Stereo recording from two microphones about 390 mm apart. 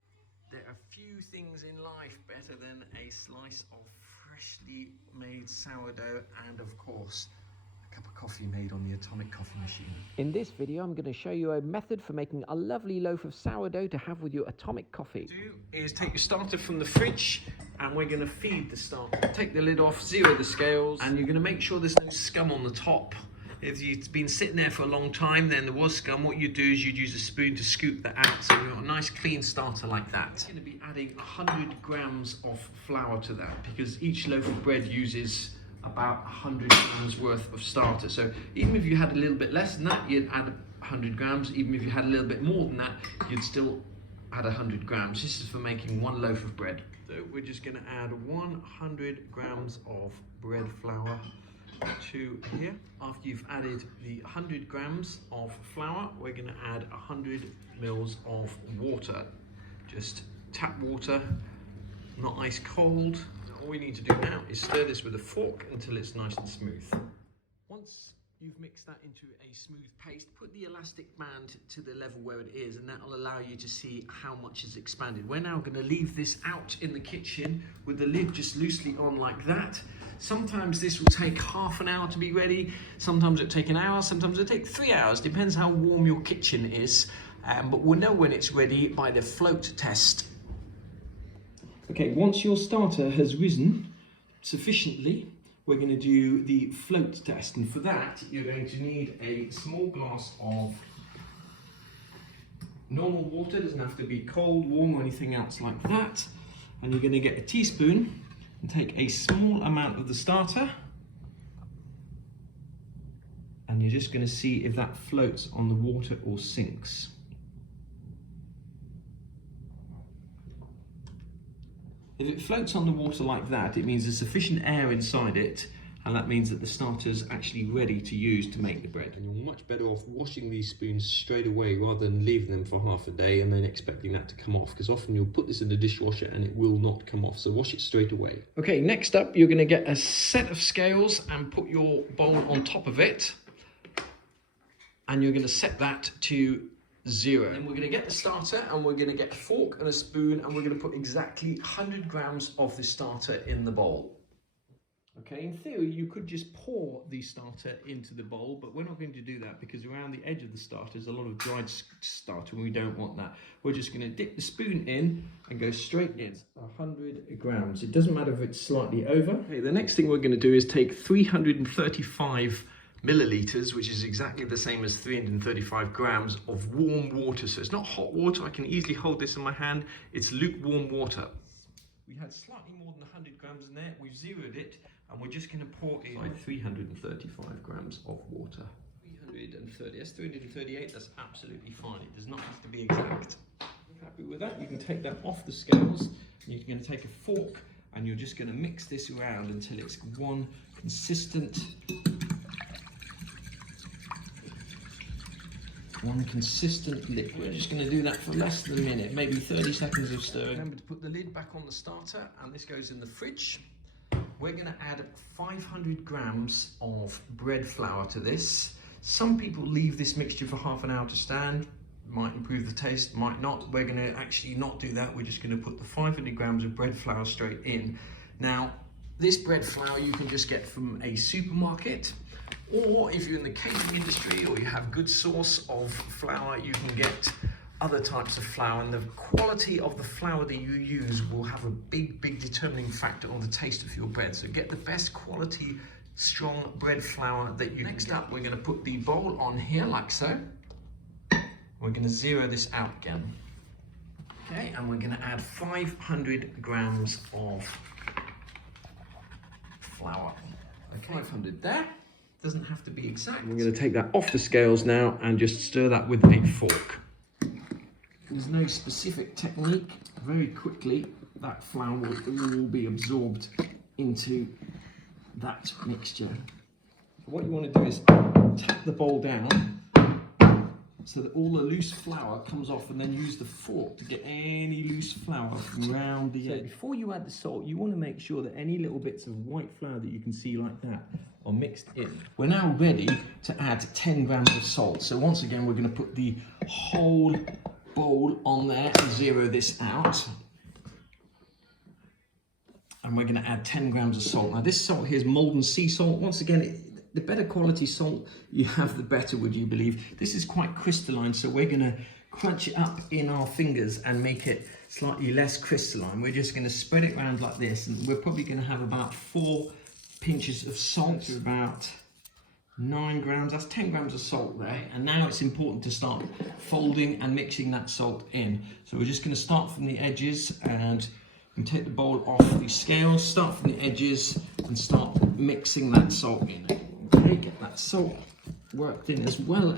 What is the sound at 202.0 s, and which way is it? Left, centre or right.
Liquid, centre.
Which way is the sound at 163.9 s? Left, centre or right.
Centre.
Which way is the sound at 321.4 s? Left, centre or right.
Left.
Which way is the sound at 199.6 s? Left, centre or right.
Centre.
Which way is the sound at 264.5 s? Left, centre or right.
Centre.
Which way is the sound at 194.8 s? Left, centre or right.
Centre.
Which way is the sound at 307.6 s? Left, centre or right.
Centre.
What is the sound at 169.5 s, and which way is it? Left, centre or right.
Speech, centre.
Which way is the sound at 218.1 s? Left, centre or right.
Centre.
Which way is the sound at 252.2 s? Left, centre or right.
Centre.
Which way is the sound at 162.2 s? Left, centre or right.
Centre.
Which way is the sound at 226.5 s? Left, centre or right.
Centre.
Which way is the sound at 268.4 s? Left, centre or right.
Left.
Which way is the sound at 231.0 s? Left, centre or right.
Centre.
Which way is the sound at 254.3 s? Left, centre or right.
Centre.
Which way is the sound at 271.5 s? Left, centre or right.
Left.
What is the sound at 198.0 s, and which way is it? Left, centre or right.
Speech, centre.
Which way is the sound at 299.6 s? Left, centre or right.
Centre.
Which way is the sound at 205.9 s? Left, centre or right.
Centre.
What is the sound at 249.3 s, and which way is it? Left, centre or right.
Speech, centre.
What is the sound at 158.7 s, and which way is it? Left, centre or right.
Speech, centre.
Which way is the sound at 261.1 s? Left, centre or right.
Centre.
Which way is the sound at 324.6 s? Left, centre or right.
Centre.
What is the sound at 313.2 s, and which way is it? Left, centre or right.
Speech, left.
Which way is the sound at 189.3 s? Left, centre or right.
Centre.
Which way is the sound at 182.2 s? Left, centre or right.
Centre.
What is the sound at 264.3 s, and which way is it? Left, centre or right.
Speech, centre.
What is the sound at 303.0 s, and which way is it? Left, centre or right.
Speech, centre.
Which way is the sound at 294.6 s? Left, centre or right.
Centre.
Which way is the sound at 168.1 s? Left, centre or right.
Left.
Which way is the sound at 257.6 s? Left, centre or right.
Centre.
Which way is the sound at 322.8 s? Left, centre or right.
Left.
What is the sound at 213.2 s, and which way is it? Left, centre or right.
Speech, centre.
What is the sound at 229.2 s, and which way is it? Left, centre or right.
Speech, centre.